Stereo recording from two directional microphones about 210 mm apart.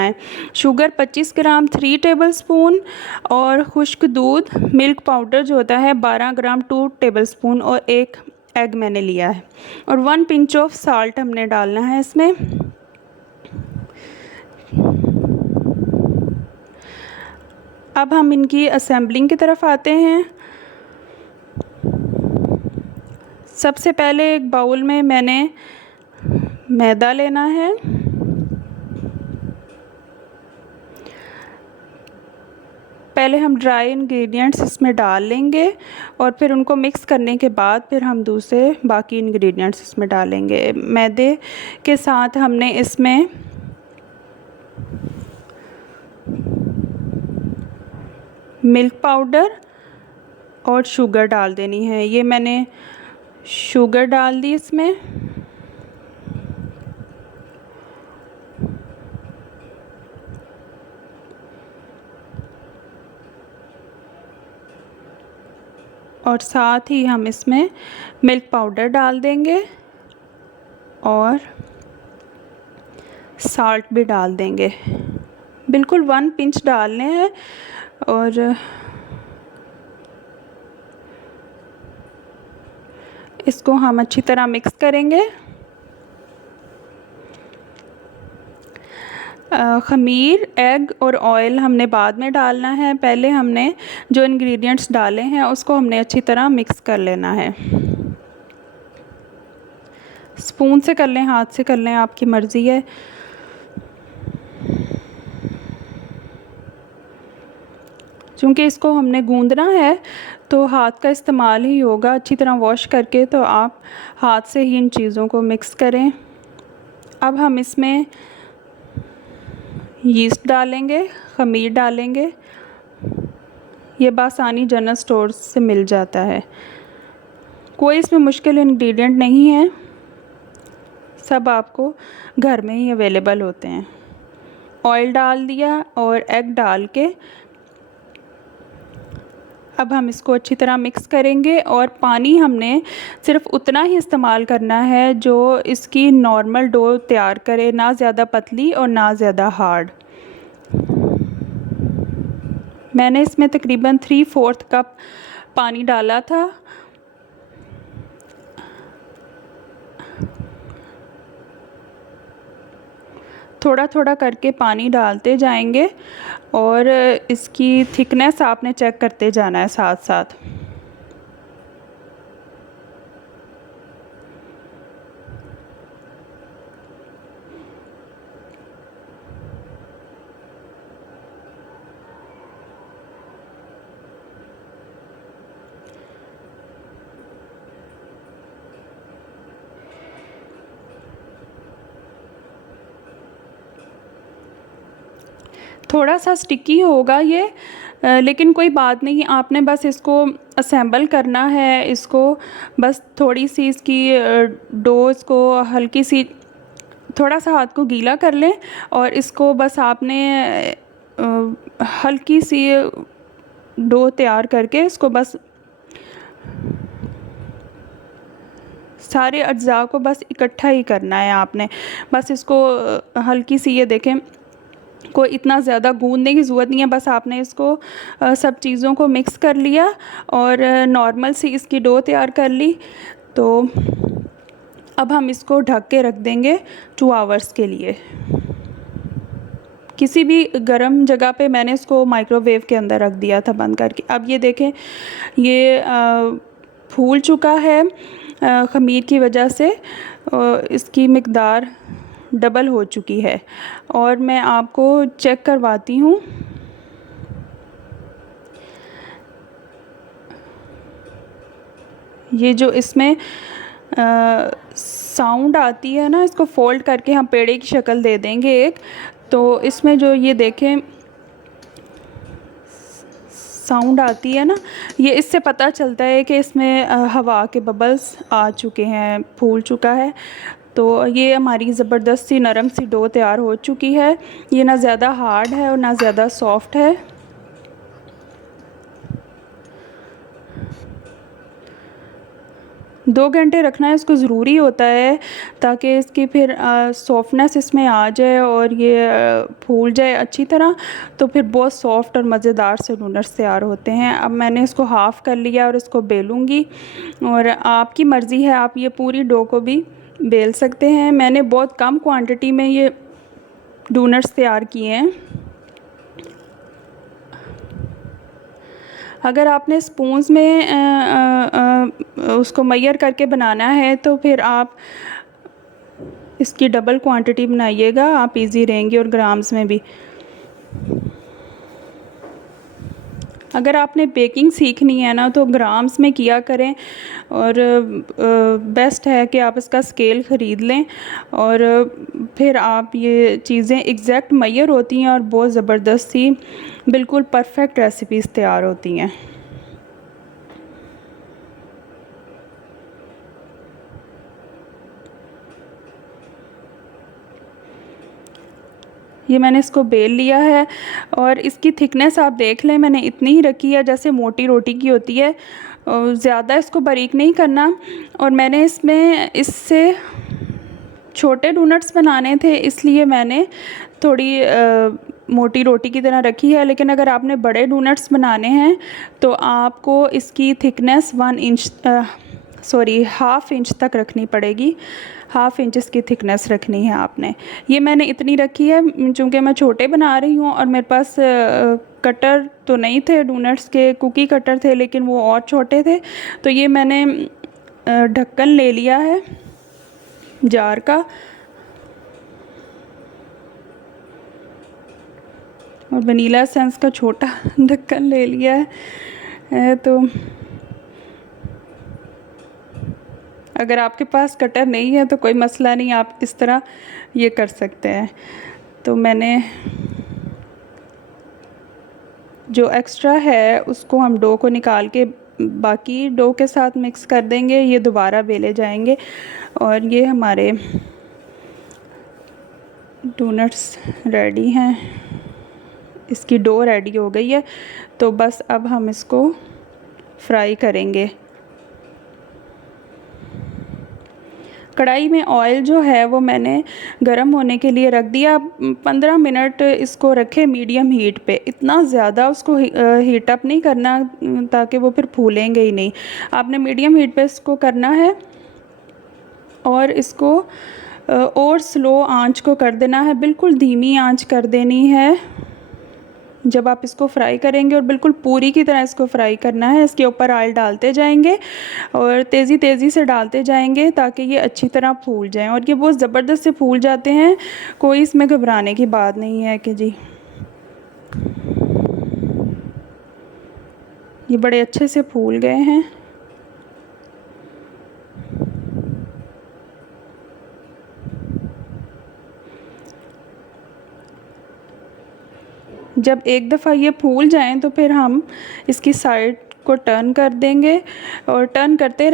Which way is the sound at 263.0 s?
40° right (ahead or behind).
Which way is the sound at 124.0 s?
45° right (ahead or behind).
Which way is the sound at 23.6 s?
45° right (ahead or behind).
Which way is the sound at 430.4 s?
30° right (ahead or behind).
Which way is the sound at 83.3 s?
40° right (ahead or behind).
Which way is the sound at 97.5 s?
30° right (ahead or behind).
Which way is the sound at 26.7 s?
45° right (ahead or behind).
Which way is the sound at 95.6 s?
40° right (ahead or behind).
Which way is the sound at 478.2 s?
40° right (ahead or behind).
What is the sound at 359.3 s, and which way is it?
A woman's voice, 40° right (ahead or behind).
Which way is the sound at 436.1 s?
35° right (ahead or behind).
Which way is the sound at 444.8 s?
35° right (ahead or behind).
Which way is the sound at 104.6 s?
30° right (ahead or behind).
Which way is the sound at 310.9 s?
40° right (ahead or behind).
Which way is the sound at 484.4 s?
40° right (ahead or behind).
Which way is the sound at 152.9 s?
45° right (ahead or behind).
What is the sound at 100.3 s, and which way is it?
A woman's voice, 35° right (ahead or behind).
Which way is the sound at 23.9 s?
45° right (ahead or behind).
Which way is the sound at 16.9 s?
45° right (ahead or behind).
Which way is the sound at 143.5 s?
40° right (ahead or behind).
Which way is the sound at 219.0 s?
40° right (ahead or behind).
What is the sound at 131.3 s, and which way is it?
A woman's voice, 45° right (ahead or behind).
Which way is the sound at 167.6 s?
40° right (ahead or behind).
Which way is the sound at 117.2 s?
40° right (ahead or behind).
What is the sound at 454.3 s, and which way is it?
Speech, 40° right (ahead or behind).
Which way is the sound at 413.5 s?
40° right (ahead or behind).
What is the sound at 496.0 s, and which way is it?
A woman's voice, 40° right (ahead or behind).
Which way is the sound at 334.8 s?
40° right (ahead or behind).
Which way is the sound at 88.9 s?
45° right (ahead or behind).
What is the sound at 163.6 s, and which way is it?
A woman's voice, 40° right (ahead or behind).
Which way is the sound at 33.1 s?
45° right (ahead or behind).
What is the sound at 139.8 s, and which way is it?
A woman's voice, 45° right (ahead or behind).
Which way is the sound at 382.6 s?
40° right (ahead or behind).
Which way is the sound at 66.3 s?
40° right (ahead or behind).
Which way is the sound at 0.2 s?
35° right (ahead or behind).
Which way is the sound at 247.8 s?
25° right (ahead or behind).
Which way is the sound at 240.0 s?
35° right (ahead or behind).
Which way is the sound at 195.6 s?
40° right (ahead or behind).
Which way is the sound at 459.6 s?
35° right (ahead or behind).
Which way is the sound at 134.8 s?
40° right (ahead or behind).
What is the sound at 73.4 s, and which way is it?
Speech, 45° right (ahead or behind).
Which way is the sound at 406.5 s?
40° right (ahead or behind).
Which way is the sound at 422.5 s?
35° right (ahead or behind).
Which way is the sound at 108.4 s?
40° right (ahead or behind).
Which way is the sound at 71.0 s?
40° right (ahead or behind).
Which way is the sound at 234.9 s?
40° right (ahead or behind).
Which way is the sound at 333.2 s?
40° right (ahead or behind).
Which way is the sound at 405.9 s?
35° right (ahead or behind).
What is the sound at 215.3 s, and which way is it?
Speech, 45° right (ahead or behind).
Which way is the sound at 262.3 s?
35° right (ahead or behind).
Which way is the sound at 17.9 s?
40° right (ahead or behind).